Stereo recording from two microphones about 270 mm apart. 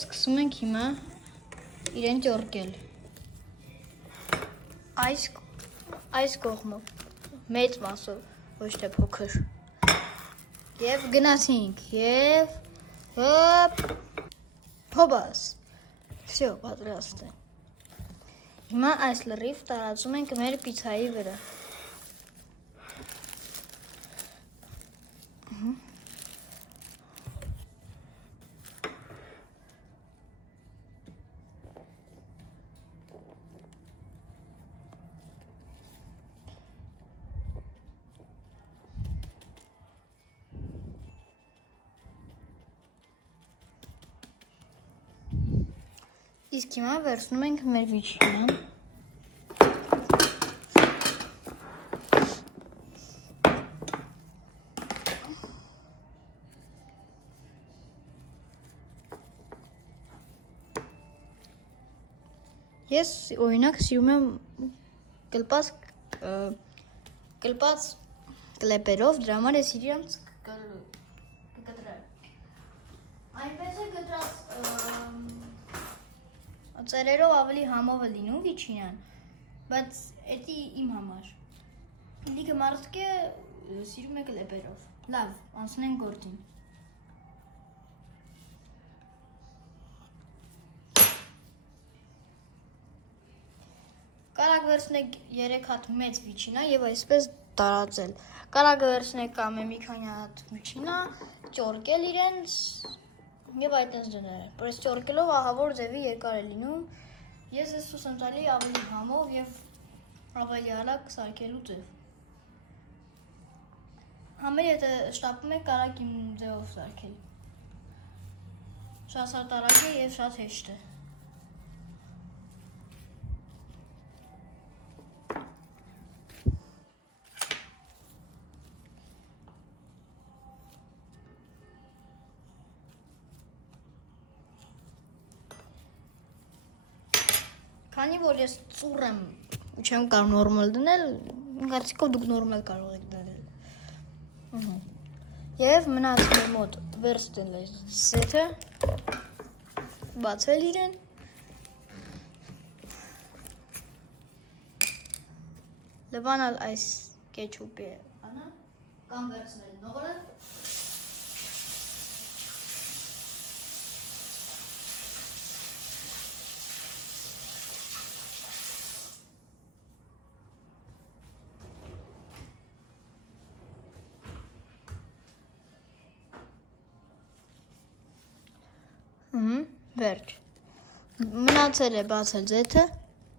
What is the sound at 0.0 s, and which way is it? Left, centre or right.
Speech, centre.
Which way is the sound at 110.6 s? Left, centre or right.
Right.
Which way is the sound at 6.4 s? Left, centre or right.
Centre.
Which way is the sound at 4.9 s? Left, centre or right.
Centre.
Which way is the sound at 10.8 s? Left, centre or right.
Centre.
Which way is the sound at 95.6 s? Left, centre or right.
Right.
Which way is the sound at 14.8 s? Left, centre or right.
Centre.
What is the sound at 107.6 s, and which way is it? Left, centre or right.
A woman's voice, right.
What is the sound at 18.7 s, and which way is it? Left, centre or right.
Speech, centre.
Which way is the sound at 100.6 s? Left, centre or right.
Centre.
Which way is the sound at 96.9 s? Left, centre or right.
Centre.